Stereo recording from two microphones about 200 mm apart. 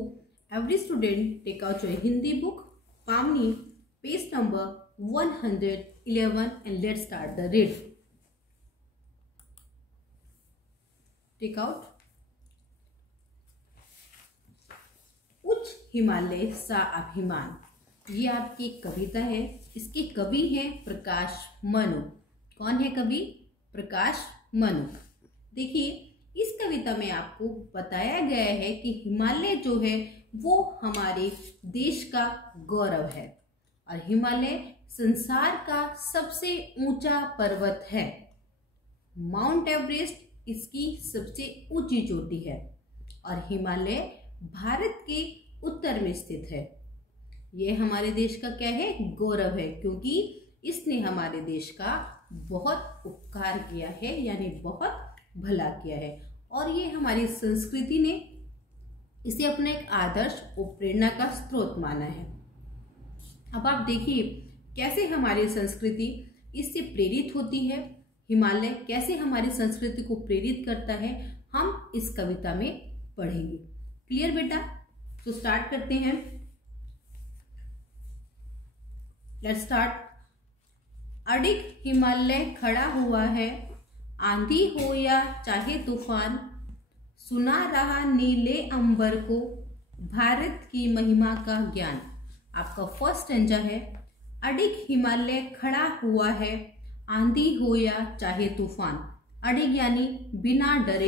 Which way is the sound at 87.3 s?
50° left (ahead or behind).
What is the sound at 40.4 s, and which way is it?
A woman's voice, 50° left (ahead or behind).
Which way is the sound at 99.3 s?
55° left (ahead or behind).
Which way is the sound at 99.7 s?
50° left (ahead or behind).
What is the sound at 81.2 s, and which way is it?
A woman's voice, 50° left (ahead or behind).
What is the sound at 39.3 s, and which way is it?
A woman's voice, 50° left (ahead or behind).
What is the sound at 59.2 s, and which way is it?
A woman's voice, 50° left (ahead or behind).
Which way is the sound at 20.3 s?
50° left (ahead or behind).